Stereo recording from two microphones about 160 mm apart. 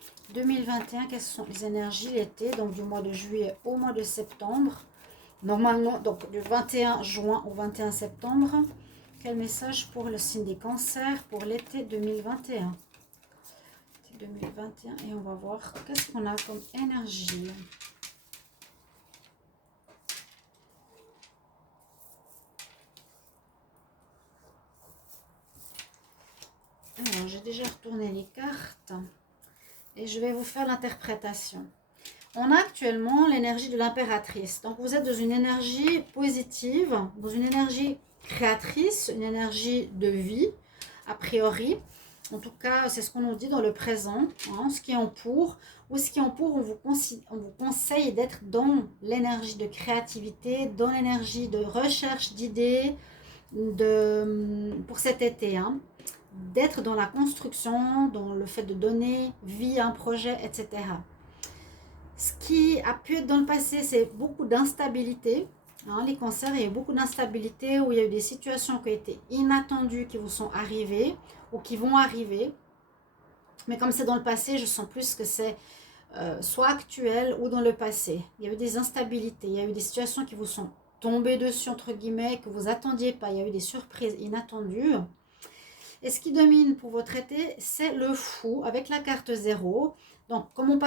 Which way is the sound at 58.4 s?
55° right (ahead or behind).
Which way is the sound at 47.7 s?
50° right (ahead or behind).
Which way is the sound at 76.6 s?
55° right (ahead or behind).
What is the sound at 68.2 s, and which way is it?
A woman's voice, 55° right (ahead or behind).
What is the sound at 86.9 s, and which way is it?
A woman's voice, 55° right (ahead or behind).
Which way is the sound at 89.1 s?
55° right (ahead or behind).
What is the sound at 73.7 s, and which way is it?
A woman's voice, 55° right (ahead or behind).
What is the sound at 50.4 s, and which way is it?
A woman's voice, 50° right (ahead or behind).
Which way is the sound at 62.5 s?
55° right (ahead or behind).